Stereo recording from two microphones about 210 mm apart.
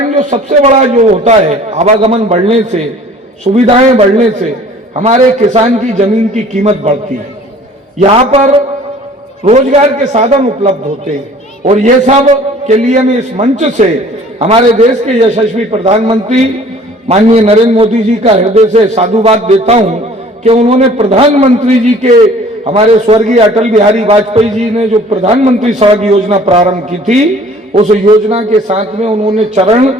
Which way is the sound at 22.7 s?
30° right (ahead or behind).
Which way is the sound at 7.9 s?
30° right (ahead or behind).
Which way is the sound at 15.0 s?
30° right (ahead or behind).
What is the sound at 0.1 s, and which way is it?
A man's voice, 35° right (ahead or behind).